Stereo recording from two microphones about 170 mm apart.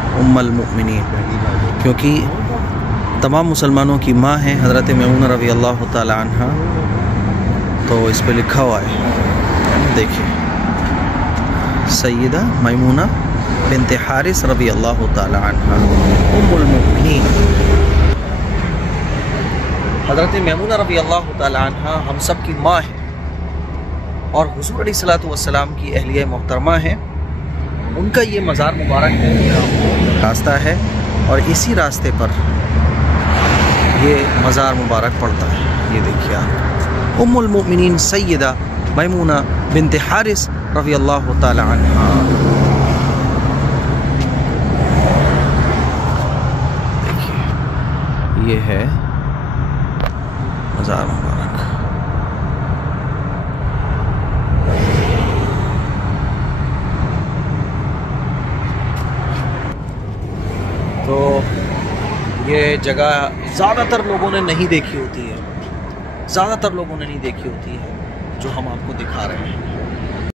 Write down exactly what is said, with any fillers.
उम्मुल मुमिनीन, क्योंकि तमाम मुसलमानों की माँ हैं हज़रत मैमूना रज़ी अल्लाह ताला अन्हा। तो इस पे लिखा हुआ है, देखिए, सय्यदा मैमूना बिन्ते हारिस रज़ी अल्लाह ताला अन्हा उम्मुल मुमिनीन। हज़रत मैमूना रज़ी अल्लाह ताला अन्हा हम सब की माँ है और हुज़ूर अलैहिस्सलातु वस्सलाम की अहलिया मोहतरमा है। उनका ये मज़ार मुबारक रास्ता है और इसी रास्ते पर ये मज़ार मुबारक पड़ता है। ये देखिए आप, उम्मुल मुमिनीन सय्यदा मैमूना बिन्ते हारिस रज़ी अल्लाह ताला अन्हा। देखिए ये है मज़ार मुबारक। तो ये जगह ज़्यादातर लोगों ने नहीं देखी होती है, ज़्यादातर लोगों ने नहीं देखी होती है, जो हम आपको दिखा रहे हैं।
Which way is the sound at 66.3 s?
5° right (ahead or behind).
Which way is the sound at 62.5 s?
5° right (ahead or behind).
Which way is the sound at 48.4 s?
15° left (ahead or behind).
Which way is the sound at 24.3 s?
Centre (ahead or behind).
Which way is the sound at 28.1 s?
Centre (ahead or behind).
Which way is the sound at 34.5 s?
Centre (ahead or behind).